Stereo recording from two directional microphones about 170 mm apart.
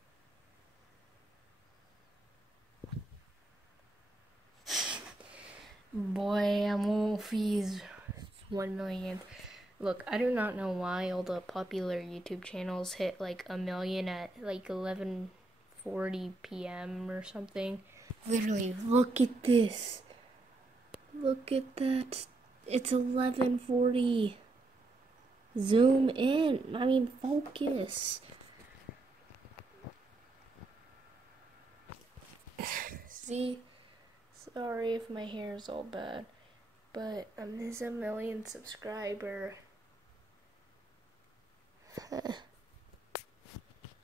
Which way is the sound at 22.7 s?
35° right (ahead or behind).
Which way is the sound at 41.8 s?
20° right (ahead or behind).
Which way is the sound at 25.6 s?
30° right (ahead or behind).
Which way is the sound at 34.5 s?
25° right (ahead or behind).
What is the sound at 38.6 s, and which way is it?
Speech, 20° right (ahead or behind).